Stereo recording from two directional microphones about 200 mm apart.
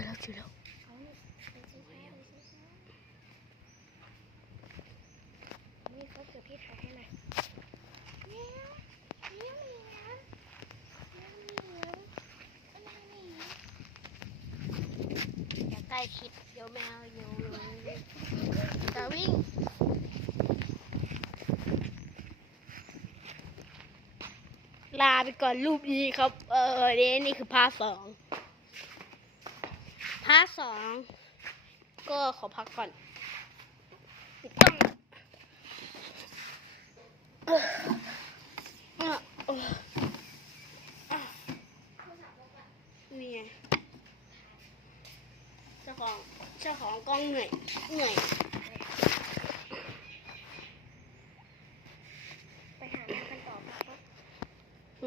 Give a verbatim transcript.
sila.นี่เขาเกิดพี่ถ่ายให้หน่อยเนี่ยเนี่ยเหมียวเนี่ยเหมียวอะไรเนี่ยอย่าใกล้ชิดเดี๋ยวแมวเดี๋ยวเลยจะวิ่งลาไปก่อนรูปนี้ครับเออเดี๋ยวนี่คือพาร์ทสองพาร์ทสองก็ขอพักก่อนนี่ไงเจ้าของเจ้าของกล้องเหนื่อยเหนื่อยไปหาแม่กันต่อ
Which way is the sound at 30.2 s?
25° left (ahead or behind).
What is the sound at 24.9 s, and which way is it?
Speech, centre (ahead or behind).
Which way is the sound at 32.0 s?
Centre (ahead or behind).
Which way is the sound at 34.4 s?
20° right (ahead or behind).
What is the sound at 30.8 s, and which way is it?
Speech, 35° left (ahead or behind).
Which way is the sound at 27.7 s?
25° left (ahead or behind).